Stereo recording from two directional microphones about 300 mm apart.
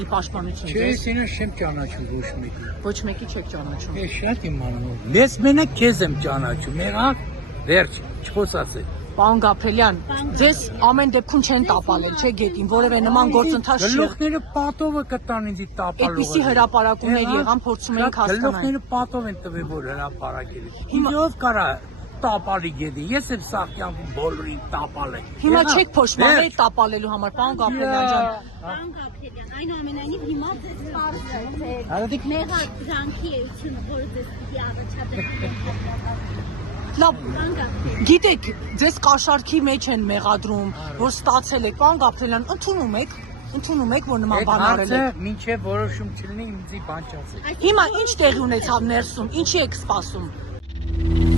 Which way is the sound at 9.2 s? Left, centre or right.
Right.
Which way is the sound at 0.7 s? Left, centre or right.
Right.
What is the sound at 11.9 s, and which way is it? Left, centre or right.
Speech, right.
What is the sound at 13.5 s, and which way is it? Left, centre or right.
Speech, centre.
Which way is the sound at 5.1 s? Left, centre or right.
Centre.